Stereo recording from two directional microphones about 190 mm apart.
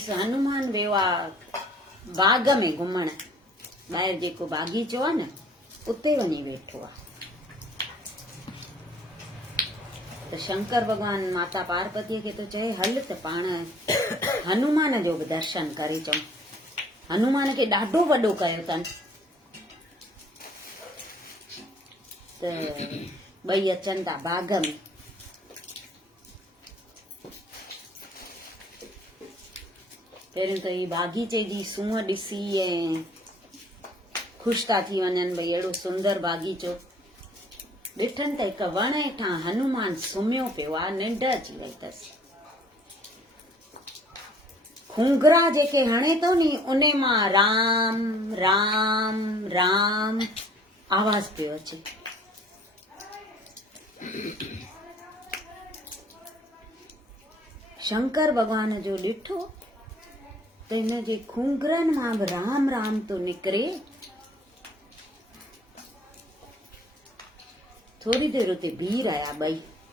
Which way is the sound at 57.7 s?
20° right (ahead or behind).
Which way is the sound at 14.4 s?
20° right (ahead or behind).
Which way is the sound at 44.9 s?
20° right (ahead or behind).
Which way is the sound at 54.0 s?
40° left (ahead or behind).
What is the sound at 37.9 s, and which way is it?
Speech, 25° right (ahead or behind).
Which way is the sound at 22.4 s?
20° right (ahead or behind).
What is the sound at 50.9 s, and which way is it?
A woman's voice, 25° right (ahead or behind).